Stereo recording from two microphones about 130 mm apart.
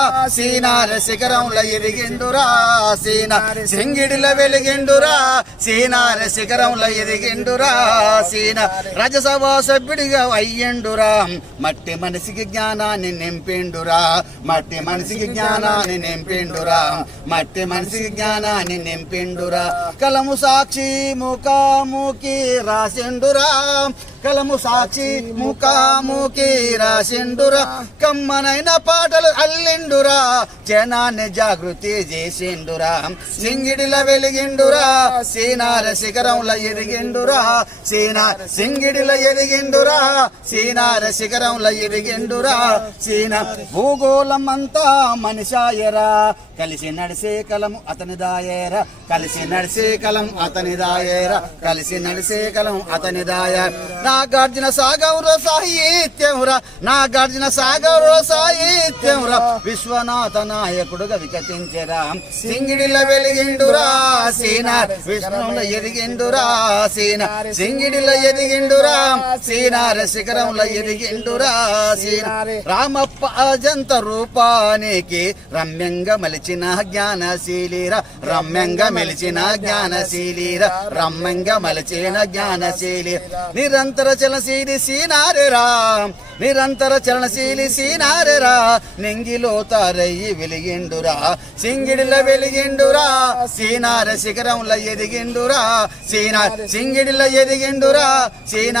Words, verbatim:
సీనార శిఖరంల ఎదిగిండురా సీన సింగిడిల వెలిగిండురా సీనార శిఖరంల ఎదిగిండురా సీన రాజ్యసభ సభ్యుడిగా అయ్యిండురా మట్టి మనిషికి జ్ఞానాన్ని నింపిండురా మట్టి మనిషికి జ్ఞానాన్ని నింపిండురా మట్టి మనిషికి జ్ఞానాన్ని నింపిండురా కలము సాక్షి ముఖాముఖి రాసిండురా కలము సాక్షి ముఖాముఖి రాసిండురా కమ్మనైన పాటలు అల్లిండురా జనాన్ని జాగృతి చేసిండురా సింగిడిల వెలిగిండురా సీనార శిఖరంలో ఎదిగిండురా సీనా సింగిడిల ఎదిగిండురా సీనార శిఖరంలో ఎదిగిండురా సీన భూగోళం అంతా మనిషాయరా కలిసి నడిసే కలం అతని దాయేరా కలిసి నడిసే కలం అతని దాయేరా కలిసి నడిసే కలం అతని దాయ నాగార్జున సాగౌర సాహిత్యంరా నాగార్జున సాగౌర సాహిత్యంరా విశ్వనాథ నాయకుడుగా వికసించరా సింగిడిల వెలిగిండురా సీనార్ విష్ణువుల ఎదిగిండురా సీన సింగిడిల ఎదిగిండురా సీనార శిఖరంలో ఎదిగిండురా సీన రామప్ప అజంత రూపానికి రమ్యంగా మలిచిన జ్ఞానశీలిరా రమ్యంగా మెలిచిన జ్ఞానశీలిరా రమ్యంగా మలిచిన జ్ఞానశీలి నిరంతర చలశీలి సీనారేరా నిరంతర చలనశీలి సీనారేరా నింగిలో తారయ్యి వెలిగిండురా సింగిడిల వెలిగిండురా సీనార శిఖరంలో ఎదిగిండురా సీనా సింగిడిల ఎదిగిండురా సీనా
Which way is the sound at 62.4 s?
5° right (ahead or behind).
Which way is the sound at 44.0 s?
25° right (ahead or behind).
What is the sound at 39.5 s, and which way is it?
A man's voice, 20° left (ahead or behind).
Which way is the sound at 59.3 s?
Centre (ahead or behind).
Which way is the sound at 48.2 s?
Centre (ahead or behind).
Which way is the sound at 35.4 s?
Centre (ahead or behind).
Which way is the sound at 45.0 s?
35° right (ahead or behind).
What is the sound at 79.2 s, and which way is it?
Speech, centre (ahead or behind).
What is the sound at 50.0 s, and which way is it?
A man's voice, 75° right (ahead or behind).